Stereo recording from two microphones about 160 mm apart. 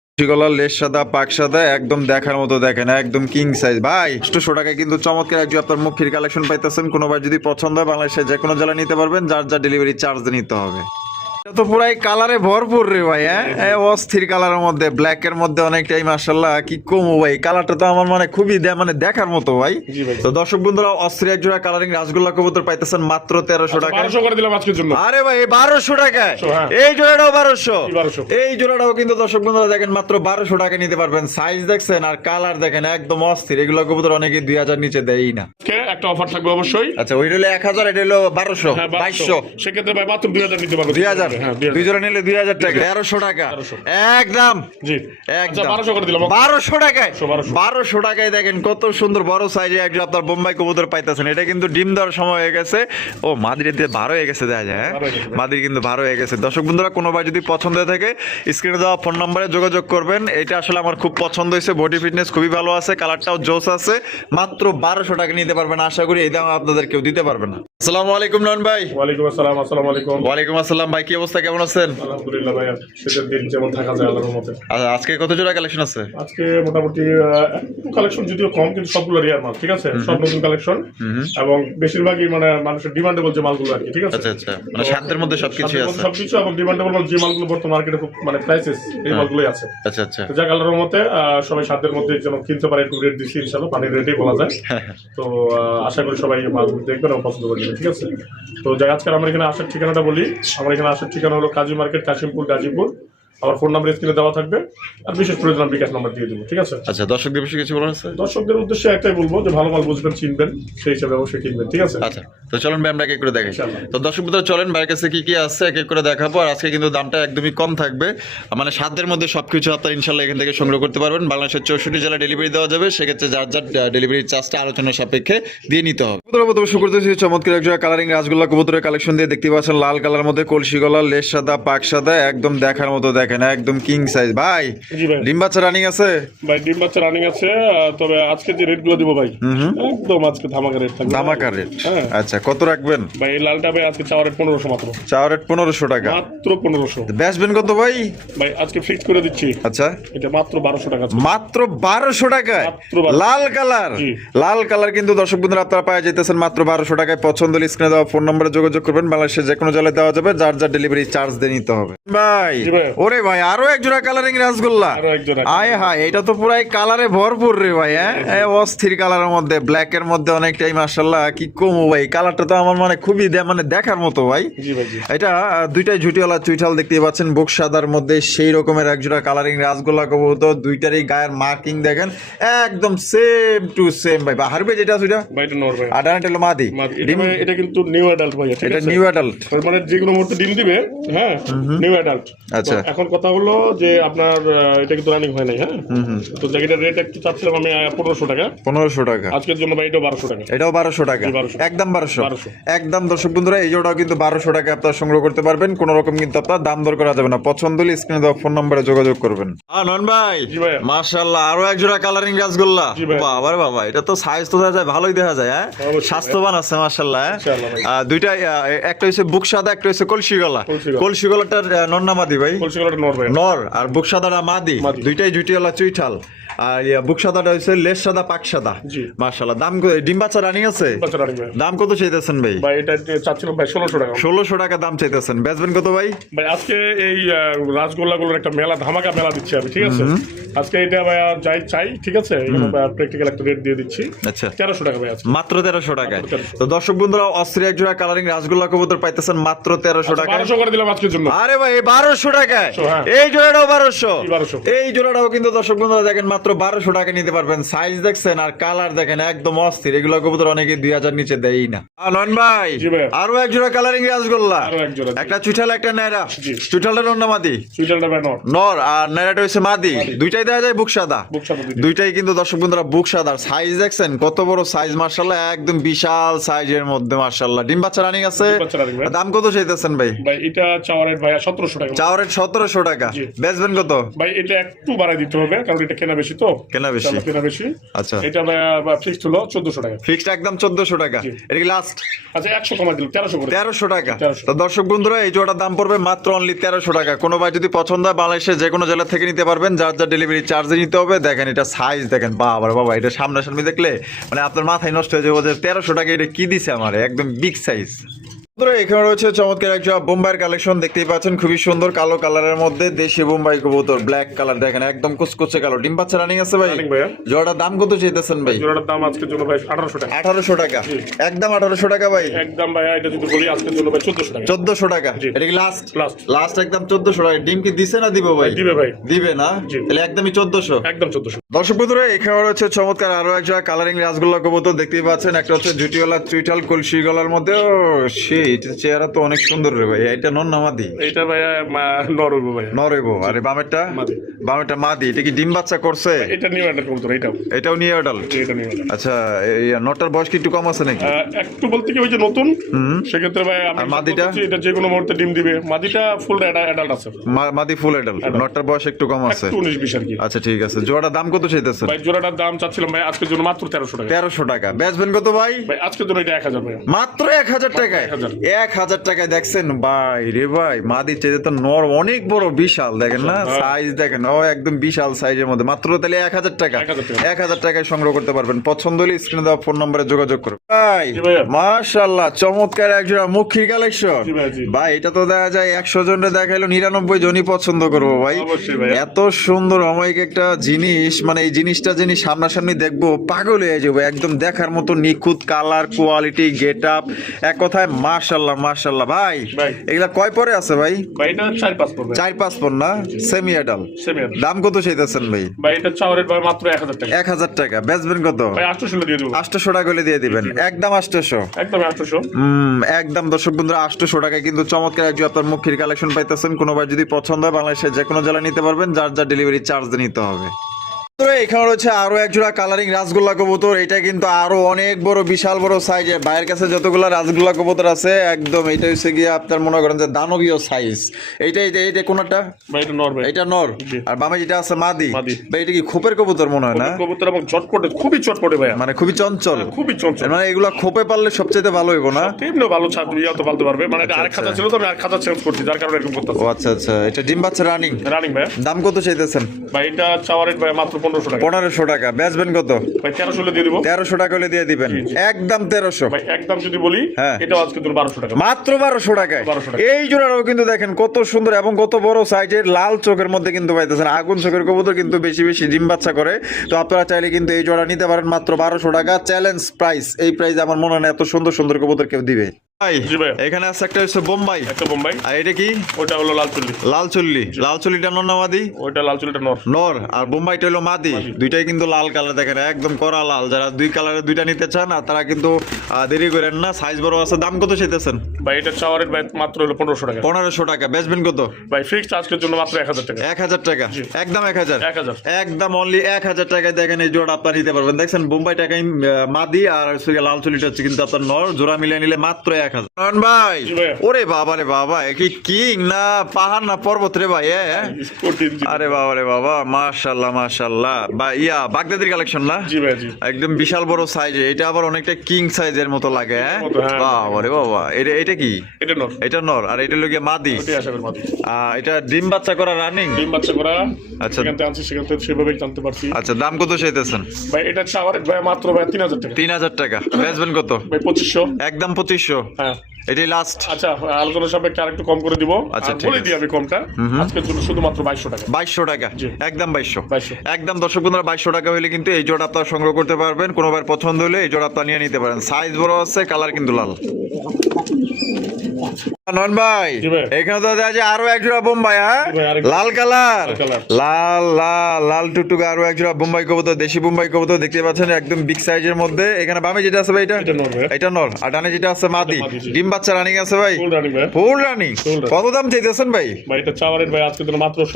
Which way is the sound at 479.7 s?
55° left (ahead or behind).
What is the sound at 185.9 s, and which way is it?
Speech, 15° left (ahead or behind).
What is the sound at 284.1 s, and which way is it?
Speech, 50° right (ahead or behind).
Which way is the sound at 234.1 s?
45° left (ahead or behind).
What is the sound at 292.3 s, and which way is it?
Speech, 55° right (ahead or behind).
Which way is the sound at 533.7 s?
45° right (ahead or behind).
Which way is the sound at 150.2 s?
75° right (ahead or behind).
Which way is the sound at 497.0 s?
55° left (ahead or behind).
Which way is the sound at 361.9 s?
40° right (ahead or behind).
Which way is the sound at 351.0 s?
50° right (ahead or behind).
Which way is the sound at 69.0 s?
35° right (ahead or behind).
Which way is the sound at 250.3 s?
55° right (ahead or behind).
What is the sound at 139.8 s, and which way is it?
Speech, 50° right (ahead or behind).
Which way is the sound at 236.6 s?
40° right (ahead or behind).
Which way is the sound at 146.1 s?
75° right (ahead or behind).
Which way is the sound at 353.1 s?
45° right (ahead or behind).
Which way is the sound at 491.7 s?
Centre (ahead or behind).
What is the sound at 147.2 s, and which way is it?
A man's voice, centre (ahead or behind).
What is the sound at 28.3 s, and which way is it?
A man's voice, 45° left (ahead or behind).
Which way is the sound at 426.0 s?
25° left (ahead or behind).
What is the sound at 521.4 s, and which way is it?
Speech, 30° left (ahead or behind).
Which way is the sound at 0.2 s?
5° left (ahead or behind).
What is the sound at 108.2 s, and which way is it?
A man's voice, 40° right (ahead or behind).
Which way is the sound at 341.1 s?
15° right (ahead or behind).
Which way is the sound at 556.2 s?
5° left (ahead or behind).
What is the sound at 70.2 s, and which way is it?
Speech, 10° right (ahead or behind).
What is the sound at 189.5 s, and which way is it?
Speech, 80° right.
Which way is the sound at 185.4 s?
70° right (ahead or behind).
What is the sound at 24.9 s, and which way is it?
A man's voice, 30° left (ahead or behind).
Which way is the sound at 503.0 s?
20° left (ahead or behind).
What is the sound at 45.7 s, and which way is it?
A man's voice, 50° right (ahead or behind).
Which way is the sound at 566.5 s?
65° right (ahead or behind).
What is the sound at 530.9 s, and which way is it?
A man's voice, 45° right (ahead or behind).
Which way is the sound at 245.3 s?
35° left (ahead or behind).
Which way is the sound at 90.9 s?
35° right (ahead or behind).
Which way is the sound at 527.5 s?
50° right (ahead or behind).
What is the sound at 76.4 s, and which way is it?
A man's voice, 40° right (ahead or behind).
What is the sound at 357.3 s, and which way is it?
A man's voice, 30° left (ahead or behind).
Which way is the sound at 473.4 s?
45° left (ahead or behind).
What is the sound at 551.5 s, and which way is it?
A man's voice, 15° right (ahead or behind).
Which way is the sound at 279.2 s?
15° left (ahead or behind).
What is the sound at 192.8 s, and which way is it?
Speech, 65° right (ahead or behind).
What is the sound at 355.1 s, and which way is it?
A man's voice, 45° right (ahead or behind).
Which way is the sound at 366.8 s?
30° left (ahead or behind).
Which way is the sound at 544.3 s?
20° left (ahead or behind).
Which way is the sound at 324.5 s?
20° left (ahead or behind).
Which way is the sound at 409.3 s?
15° left (ahead or behind).